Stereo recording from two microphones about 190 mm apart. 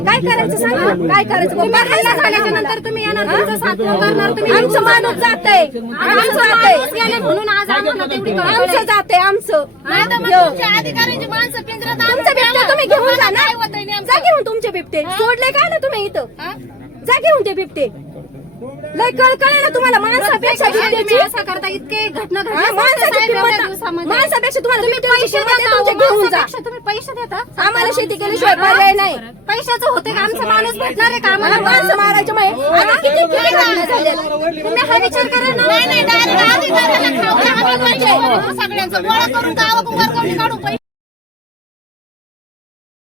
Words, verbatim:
काय करायचं सांगा, काय करायचं? हल्ला झाल्याच्या नंतर तुम्ही येणार, तुमचा साथ करणार, तुम्ही आमचं माणूस जातंय, आमचं जातंय म्हणून आज आम्हाला तेवढी आमचं जातंय, आमचं अधिकाऱ्यांची माणसं पिंजरात तुमचे बिबटे तुम्ही घेऊन जा ना, जा घेऊन तुमचे बिबटे. सोडले काय ना तुम्ही इथं, जा घेऊन ते बिबटे. लय कळकळ ना तुम्हाला माणसापेक्षा बिबट्याची. असं करता इतके घटना घडल्या माणसापेक्षा तुम्हाला तुम्ही पैसे घेऊन जा. तुम्ही पैसे देता, आम्हाला शेती केल्याशिवाय पर्याय नाही. पैशाचं होते का? आमचा माणूस भेटणार आहे का आम्हाला? माणसं मारायचे किती किती घटना झाल्या, तुम्ही हा विचार करा ना. नाही नाही डायरेक्ट अधिकाऱ्याला सगळ्यांचं गोळा करून गावाकडून काढून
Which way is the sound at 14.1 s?
15° right (ahead or behind).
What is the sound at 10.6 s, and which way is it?
Speech, 10° left (ahead or behind).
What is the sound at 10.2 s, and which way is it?
Speech, 15° right (ahead or behind).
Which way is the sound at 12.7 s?
15° right (ahead or behind).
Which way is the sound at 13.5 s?
10° left (ahead or behind).